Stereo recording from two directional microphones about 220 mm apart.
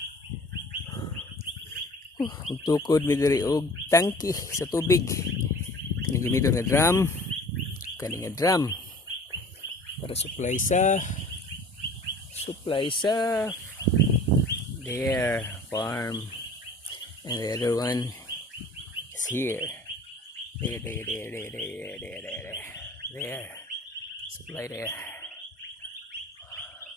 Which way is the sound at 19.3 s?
10° left (ahead or behind).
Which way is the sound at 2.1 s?
20° left (ahead or behind).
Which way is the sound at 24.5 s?
10° left (ahead or behind).